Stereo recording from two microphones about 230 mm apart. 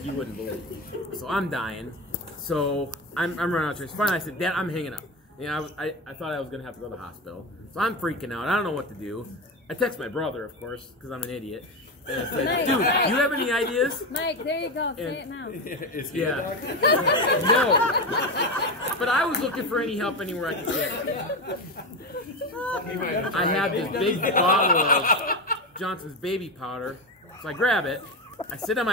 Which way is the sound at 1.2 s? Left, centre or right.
Centre.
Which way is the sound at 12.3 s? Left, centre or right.
Left.